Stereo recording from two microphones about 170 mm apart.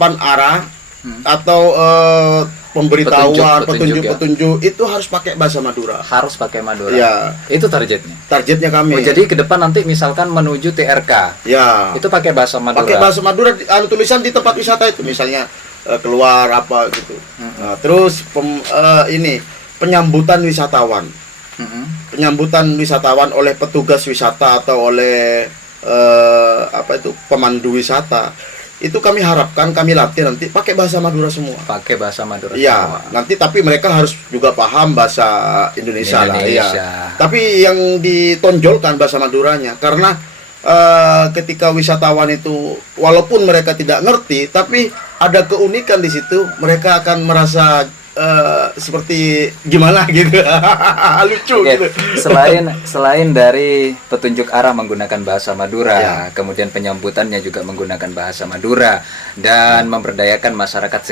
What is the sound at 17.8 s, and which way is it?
Speech, 40° right (ahead or behind).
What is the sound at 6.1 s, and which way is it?
Speech, 25° right (ahead or behind).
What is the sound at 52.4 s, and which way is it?
Speech, 15° right (ahead or behind).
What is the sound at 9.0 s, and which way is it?
Speech, 20° right (ahead or behind).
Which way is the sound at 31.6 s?
25° right (ahead or behind).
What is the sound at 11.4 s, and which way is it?
Speech, 45° right (ahead or behind).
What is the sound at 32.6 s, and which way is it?
Speech, 45° right (ahead or behind).